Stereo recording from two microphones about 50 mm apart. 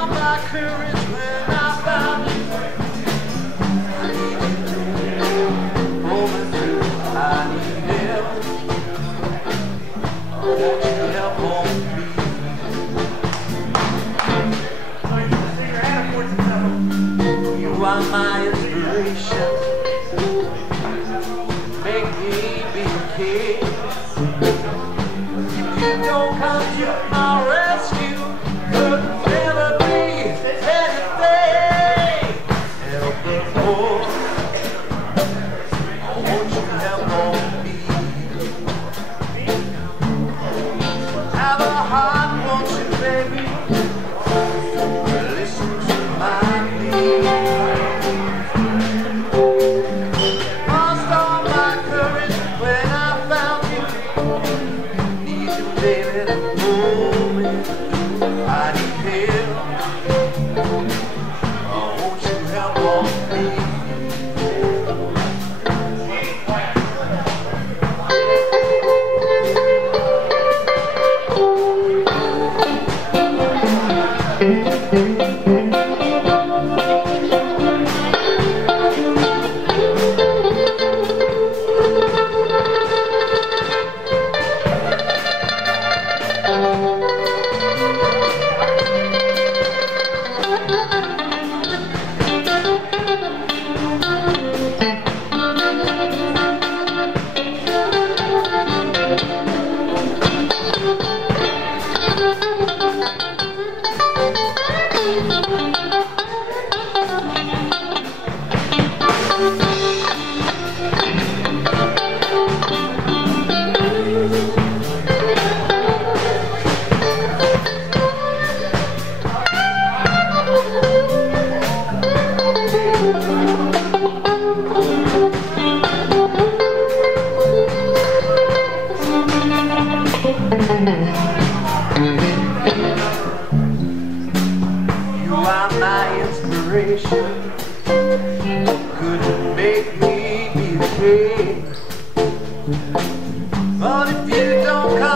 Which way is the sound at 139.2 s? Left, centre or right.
Centre.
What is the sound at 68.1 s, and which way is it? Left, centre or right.
Music, centre.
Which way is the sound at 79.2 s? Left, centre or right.
Centre.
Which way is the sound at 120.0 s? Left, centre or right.
Centre.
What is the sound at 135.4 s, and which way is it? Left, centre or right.
Music, centre.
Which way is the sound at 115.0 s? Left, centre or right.
Centre.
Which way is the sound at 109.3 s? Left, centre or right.
Centre.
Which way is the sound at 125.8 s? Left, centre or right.
Centre.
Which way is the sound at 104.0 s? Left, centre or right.
Centre.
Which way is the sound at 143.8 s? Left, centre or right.
Centre.